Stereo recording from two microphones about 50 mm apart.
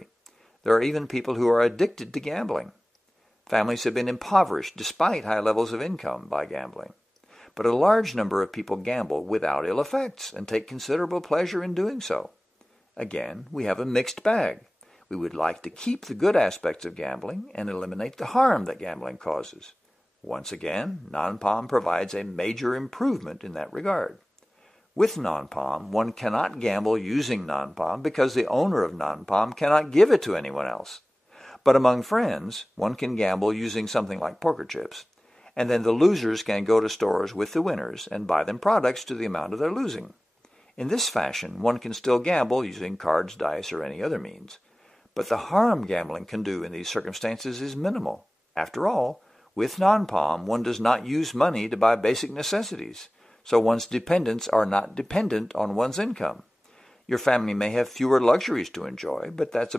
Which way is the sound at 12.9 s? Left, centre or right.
Centre.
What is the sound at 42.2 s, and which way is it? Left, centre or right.
Speech, centre.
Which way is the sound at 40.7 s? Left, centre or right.
Centre.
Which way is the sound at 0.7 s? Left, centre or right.
Centre.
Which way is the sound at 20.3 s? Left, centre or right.
Centre.